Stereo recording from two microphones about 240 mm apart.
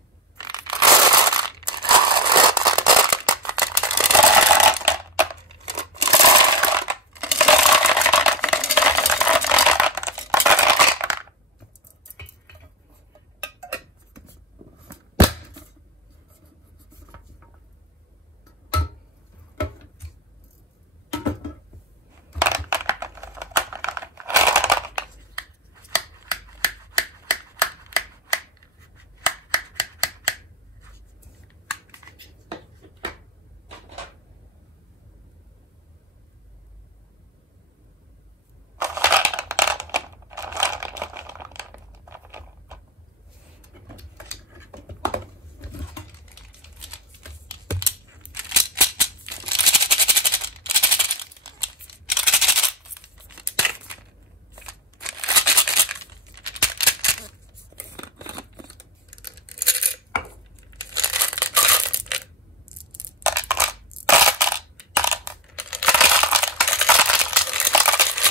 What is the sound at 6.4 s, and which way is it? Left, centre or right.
Coin, centre.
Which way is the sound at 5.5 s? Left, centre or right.
Right.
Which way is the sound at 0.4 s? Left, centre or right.
Centre.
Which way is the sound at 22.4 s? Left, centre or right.
Centre.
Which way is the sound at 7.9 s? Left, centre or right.
Centre.